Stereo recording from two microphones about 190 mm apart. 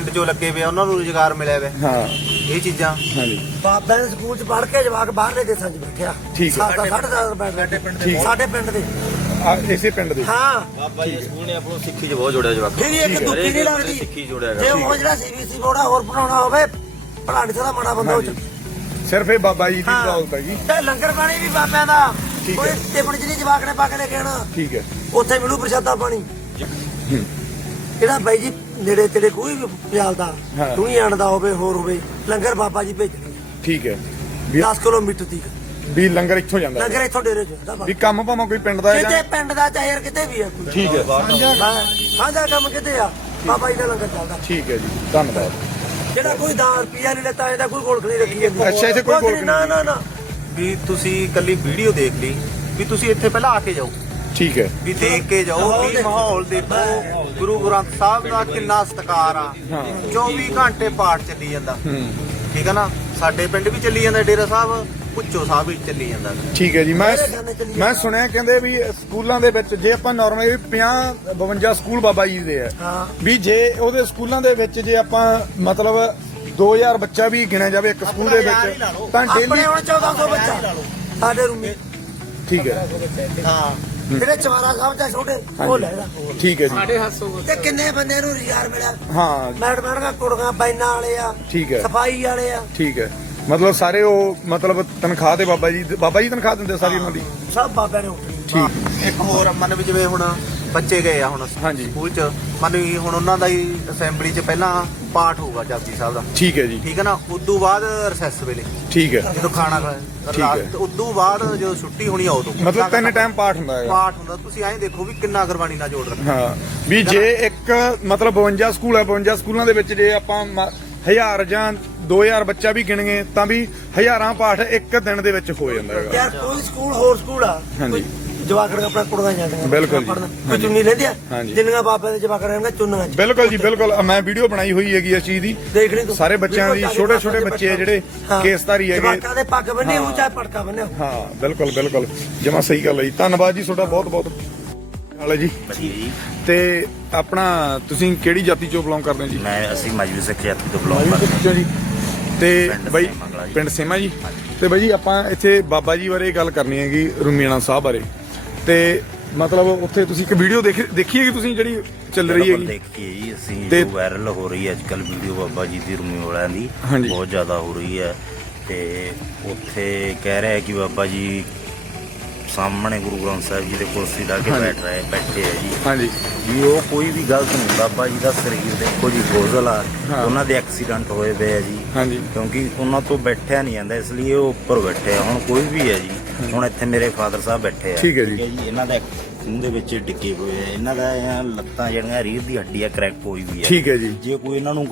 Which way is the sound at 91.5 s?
15° left (ahead or behind).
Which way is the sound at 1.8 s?
15° left (ahead or behind).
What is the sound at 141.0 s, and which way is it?
Speech, 5° left (ahead or behind).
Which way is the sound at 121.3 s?
Centre (ahead or behind).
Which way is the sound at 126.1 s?
20° right (ahead or behind).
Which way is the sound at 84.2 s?
25° right (ahead or behind).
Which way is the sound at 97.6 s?
10° right (ahead or behind).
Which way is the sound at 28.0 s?
Centre (ahead or behind).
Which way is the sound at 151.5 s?
20° left (ahead or behind).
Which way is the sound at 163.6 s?
Centre (ahead or behind).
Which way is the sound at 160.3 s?
5° left (ahead or behind).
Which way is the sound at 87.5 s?
55° right (ahead or behind).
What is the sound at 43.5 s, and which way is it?
Speech, 15° left (ahead or behind).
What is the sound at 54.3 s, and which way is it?
Speech, 10° left (ahead or behind).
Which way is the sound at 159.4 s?
25° left (ahead or behind).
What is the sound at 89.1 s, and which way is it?
Speech, 20° left (ahead or behind).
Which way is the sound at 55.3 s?
Centre (ahead or behind).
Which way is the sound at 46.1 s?
30° right (ahead or behind).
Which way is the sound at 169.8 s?
Centre (ahead or behind).